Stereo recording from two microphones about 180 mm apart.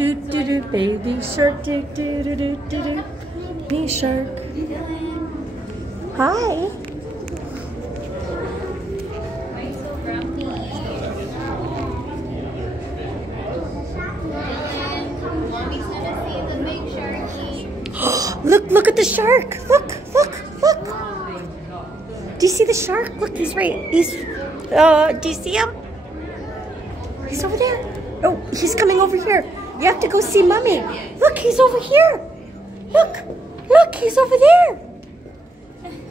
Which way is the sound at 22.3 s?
20° right (ahead or behind).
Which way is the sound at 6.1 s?
20° right (ahead or behind).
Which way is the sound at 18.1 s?
20° right (ahead or behind).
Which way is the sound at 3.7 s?
35° right (ahead or behind).